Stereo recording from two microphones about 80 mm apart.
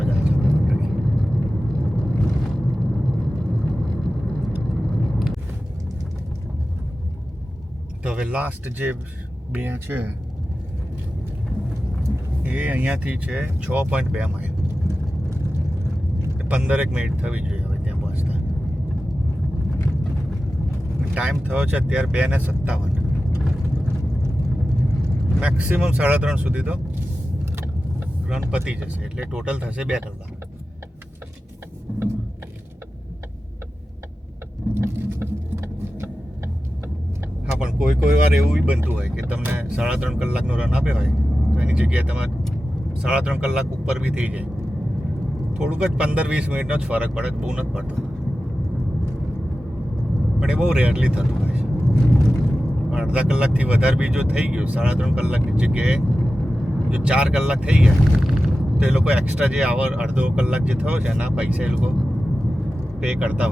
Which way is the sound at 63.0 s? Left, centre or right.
Centre.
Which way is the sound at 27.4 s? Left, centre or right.
Right.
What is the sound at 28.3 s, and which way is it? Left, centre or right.
Speech, centre.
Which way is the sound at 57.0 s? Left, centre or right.
Centre.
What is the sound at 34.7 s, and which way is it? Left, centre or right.
Vehicle, right.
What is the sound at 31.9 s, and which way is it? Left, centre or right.
Vehicle, right.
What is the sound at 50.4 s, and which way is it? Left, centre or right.
Speech, centre.